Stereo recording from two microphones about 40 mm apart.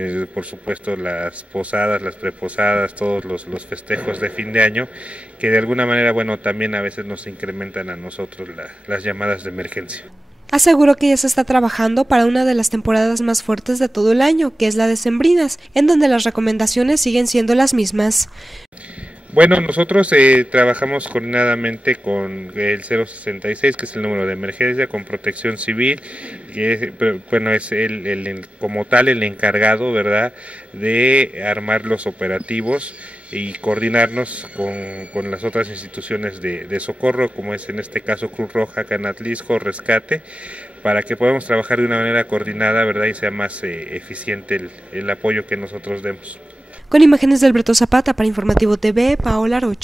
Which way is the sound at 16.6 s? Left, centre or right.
Centre.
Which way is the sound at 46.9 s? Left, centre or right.
Centre.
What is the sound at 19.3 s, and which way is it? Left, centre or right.
A man's voice, right.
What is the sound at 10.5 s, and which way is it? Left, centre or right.
Speech, centre.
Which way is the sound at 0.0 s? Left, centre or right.
Right.